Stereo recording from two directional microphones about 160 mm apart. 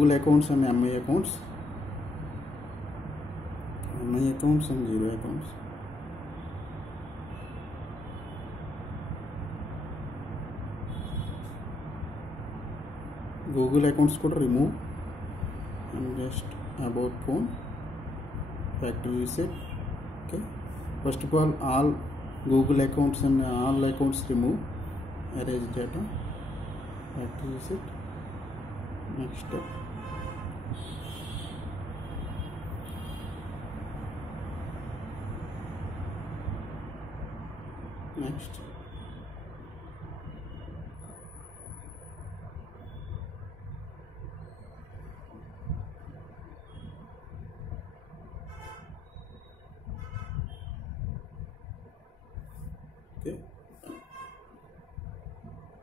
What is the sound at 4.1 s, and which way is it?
Speech, 45° left (ahead or behind).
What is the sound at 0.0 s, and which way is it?
Speech, 45° left (ahead or behind).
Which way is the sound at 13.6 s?
45° left (ahead or behind).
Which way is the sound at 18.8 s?
45° left (ahead or behind).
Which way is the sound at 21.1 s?
45° left (ahead or behind).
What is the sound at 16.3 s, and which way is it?
Speech, 45° left (ahead or behind).